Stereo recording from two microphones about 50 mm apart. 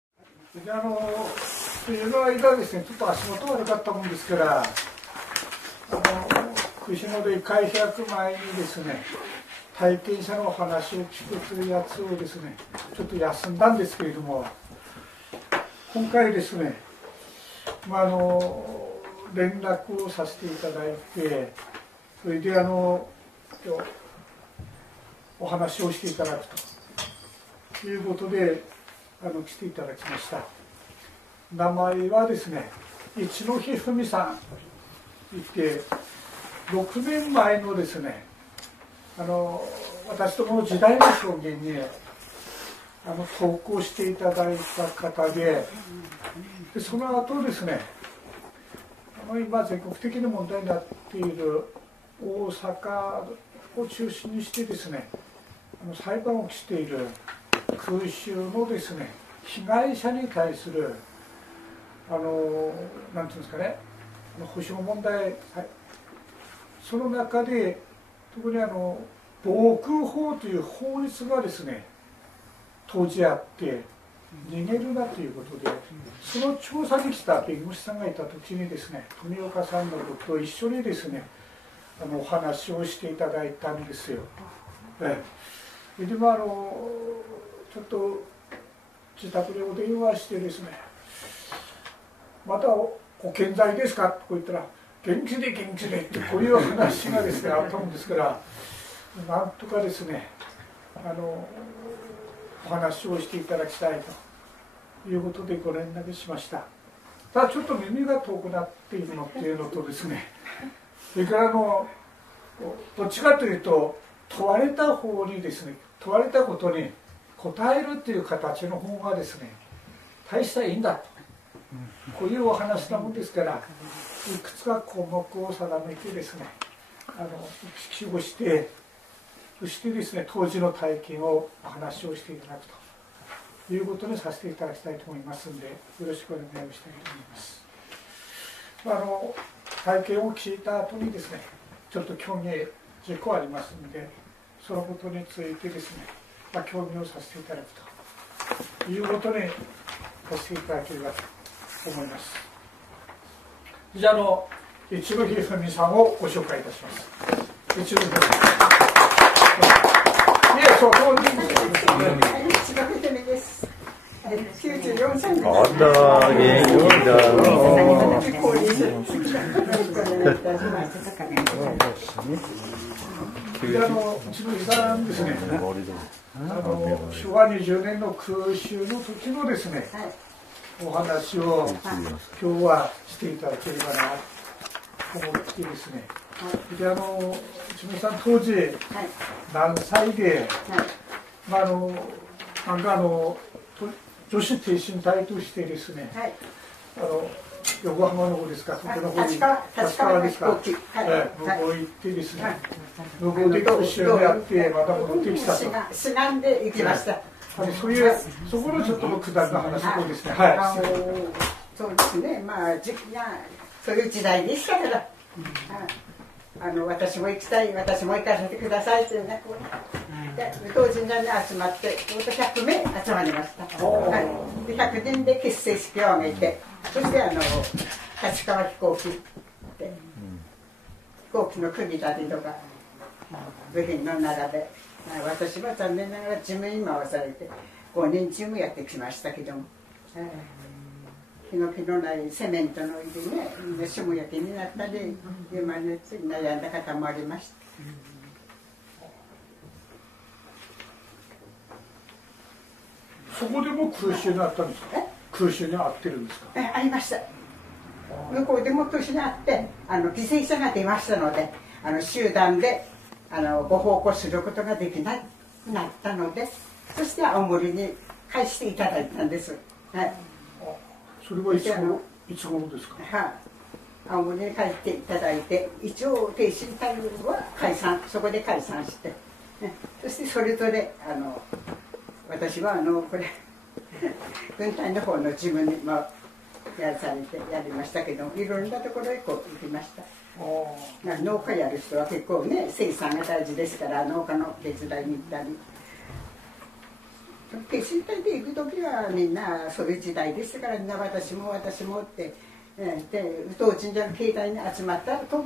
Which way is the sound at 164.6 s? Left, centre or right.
Centre.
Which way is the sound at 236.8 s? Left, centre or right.
Centre.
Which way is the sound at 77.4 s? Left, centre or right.
Centre.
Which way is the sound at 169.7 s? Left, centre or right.
Right.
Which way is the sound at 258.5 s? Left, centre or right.
Right.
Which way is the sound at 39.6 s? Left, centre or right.
Left.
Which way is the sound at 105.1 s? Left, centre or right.
Centre.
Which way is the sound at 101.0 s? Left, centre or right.
Left.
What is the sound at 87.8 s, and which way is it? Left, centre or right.
Speech, centre.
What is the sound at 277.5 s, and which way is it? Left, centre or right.
A man's voice, right.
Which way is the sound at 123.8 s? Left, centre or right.
Left.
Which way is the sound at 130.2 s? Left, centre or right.
Centre.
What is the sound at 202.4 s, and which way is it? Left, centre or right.
Speech, centre.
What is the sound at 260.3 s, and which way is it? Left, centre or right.
Speech, right.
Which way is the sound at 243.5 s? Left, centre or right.
Left.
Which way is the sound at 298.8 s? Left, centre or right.
Centre.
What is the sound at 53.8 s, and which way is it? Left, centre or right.
Speech, right.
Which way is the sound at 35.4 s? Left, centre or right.
Left.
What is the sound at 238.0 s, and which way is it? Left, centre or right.
A woman's voice, right.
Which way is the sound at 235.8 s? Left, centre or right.
Centre.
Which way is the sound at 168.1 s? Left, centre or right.
Right.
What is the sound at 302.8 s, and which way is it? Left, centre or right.
A woman's voice, centre.